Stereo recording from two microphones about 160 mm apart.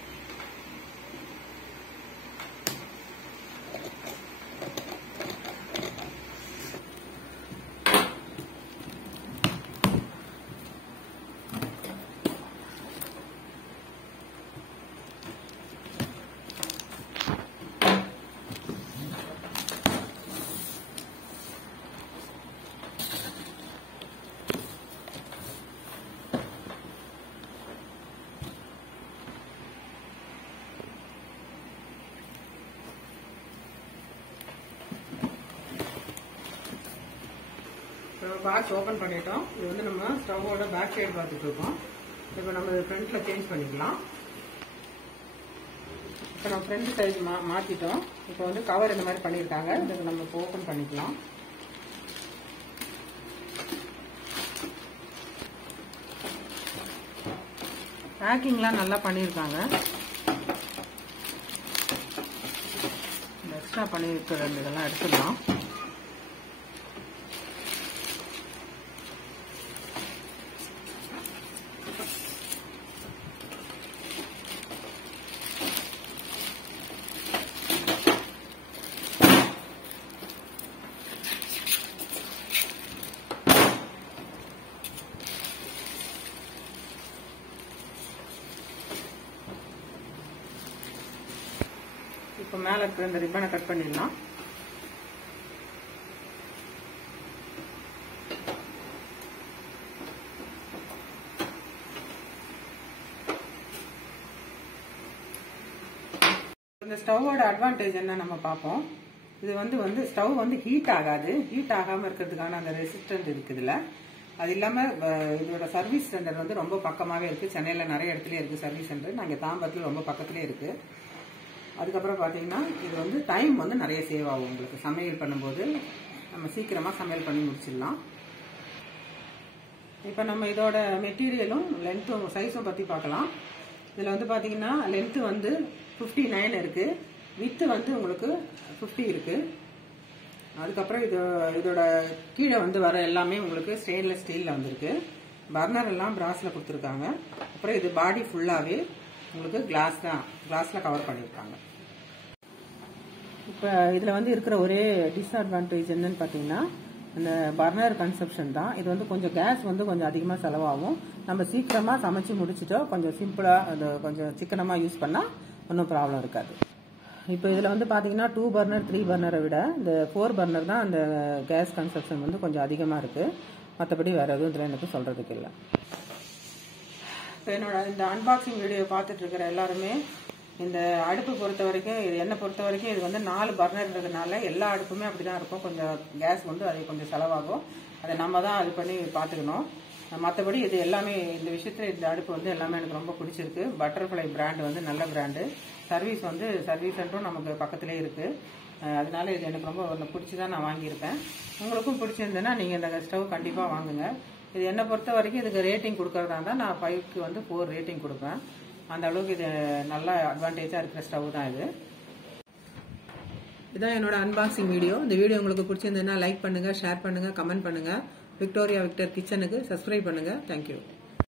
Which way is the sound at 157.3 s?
20° right (ahead or behind).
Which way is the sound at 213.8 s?
90° left.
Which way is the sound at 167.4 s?
20° right (ahead or behind).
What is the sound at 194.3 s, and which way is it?
Speech, 10° left (ahead or behind).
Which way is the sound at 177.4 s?
10° left (ahead or behind).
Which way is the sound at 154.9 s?
20° right (ahead or behind).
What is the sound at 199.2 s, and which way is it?
Speech, 10° left (ahead or behind).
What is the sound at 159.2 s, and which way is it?
Speech, 25° right (ahead or behind).